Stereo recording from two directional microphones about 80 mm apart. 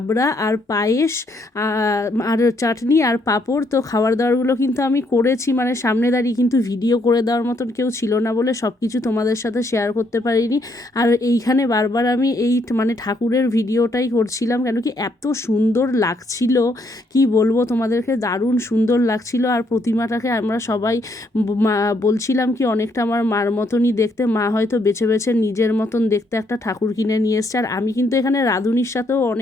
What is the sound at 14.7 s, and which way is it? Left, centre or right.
Speech, left.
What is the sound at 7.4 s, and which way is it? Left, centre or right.
A woman's voice, left.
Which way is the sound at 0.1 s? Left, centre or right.
Left.